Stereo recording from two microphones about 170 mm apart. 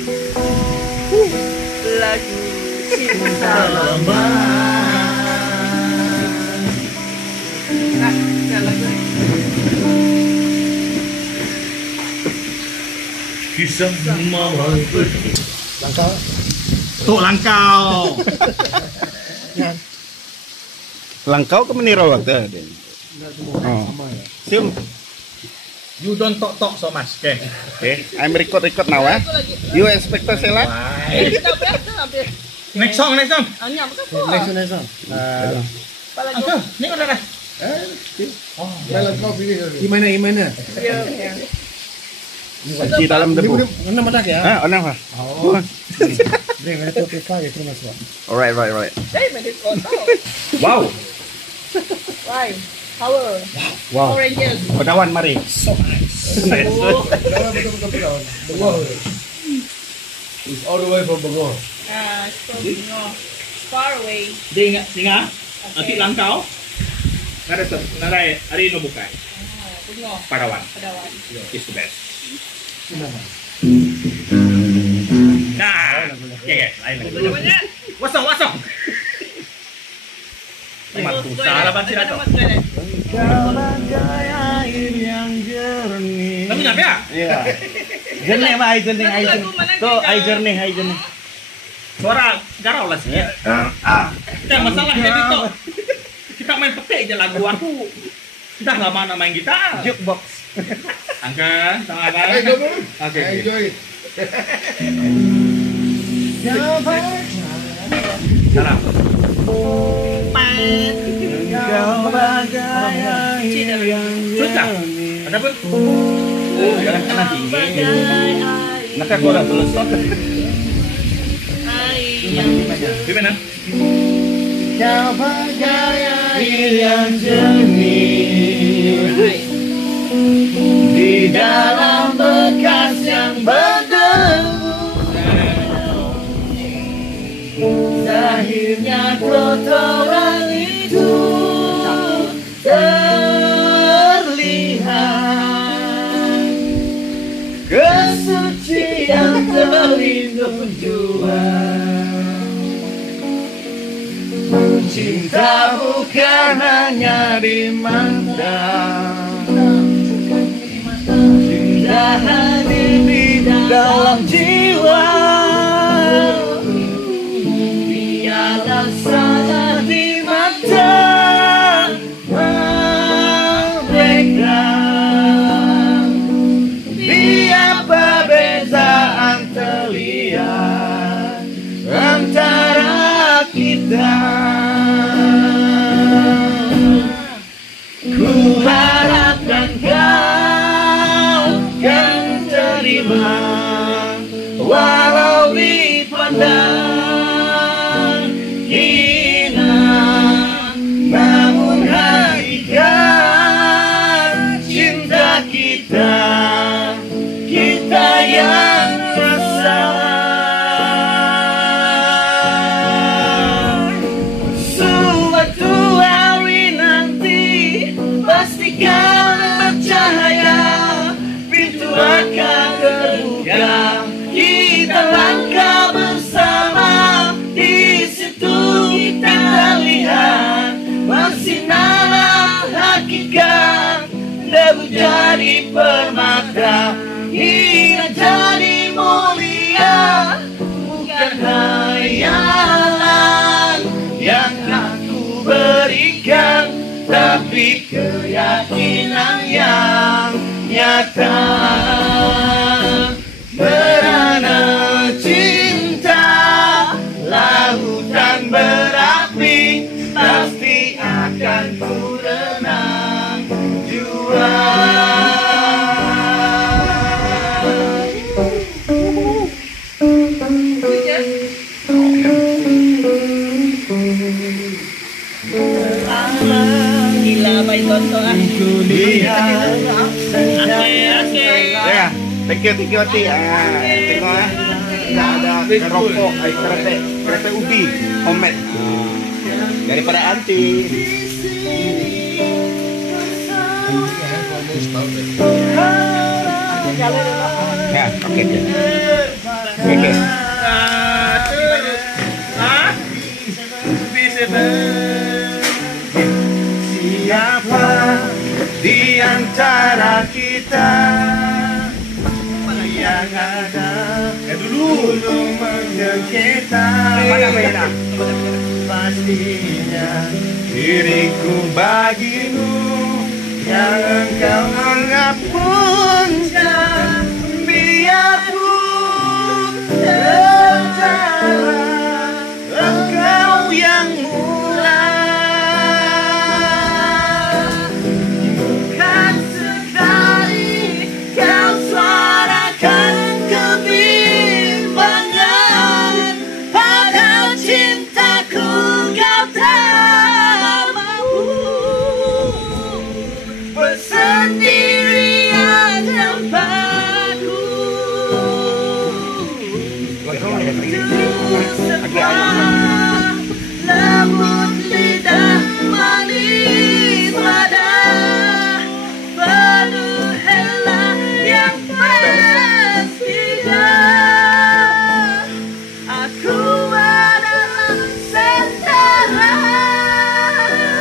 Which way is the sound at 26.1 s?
10° right (ahead or behind).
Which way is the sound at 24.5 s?
45° right (ahead or behind).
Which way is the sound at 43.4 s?
50° right (ahead or behind).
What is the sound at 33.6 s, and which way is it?
Speech, 20° left (ahead or behind).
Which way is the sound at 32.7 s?
10° right (ahead or behind).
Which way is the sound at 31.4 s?
20° left (ahead or behind).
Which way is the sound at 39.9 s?
55° right (ahead or behind).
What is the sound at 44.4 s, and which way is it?
Speech, 15° right (ahead or behind).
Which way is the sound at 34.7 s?
50° right (ahead or behind).